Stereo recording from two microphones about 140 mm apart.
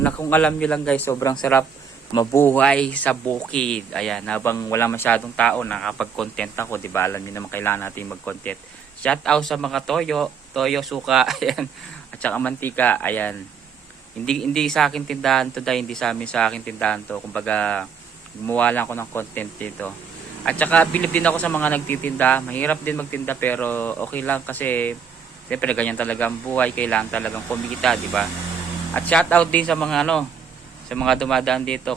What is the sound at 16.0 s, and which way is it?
Speech, 5° left (ahead or behind).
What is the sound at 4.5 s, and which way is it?
Speech, 20° left (ahead or behind).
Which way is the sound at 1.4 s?
10° left (ahead or behind).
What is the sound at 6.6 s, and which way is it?
Speech, 20° left (ahead or behind).